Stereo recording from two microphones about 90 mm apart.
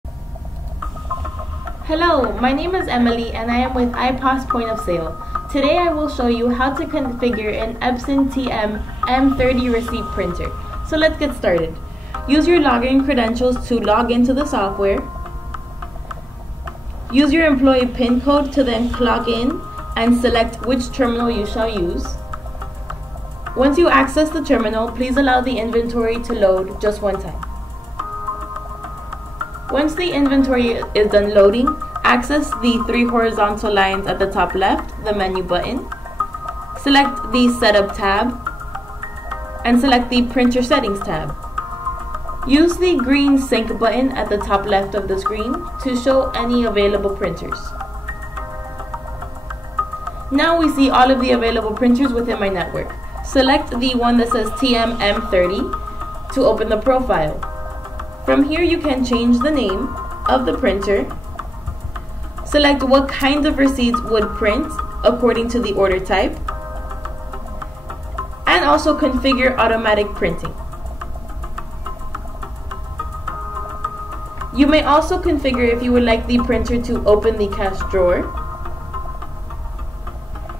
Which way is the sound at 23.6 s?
5° left (ahead or behind).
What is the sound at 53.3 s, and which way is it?
Speech, 10° left (ahead or behind).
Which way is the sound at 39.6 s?
5° left (ahead or behind).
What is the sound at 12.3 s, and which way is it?
A woman's voice, 5° left (ahead or behind).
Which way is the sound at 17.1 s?
10° left (ahead or behind).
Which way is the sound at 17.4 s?
Centre (ahead or behind).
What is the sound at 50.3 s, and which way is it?
Speech, 5° left (ahead or behind).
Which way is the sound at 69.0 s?
5° left (ahead or behind).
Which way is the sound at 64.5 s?
25° right (ahead or behind).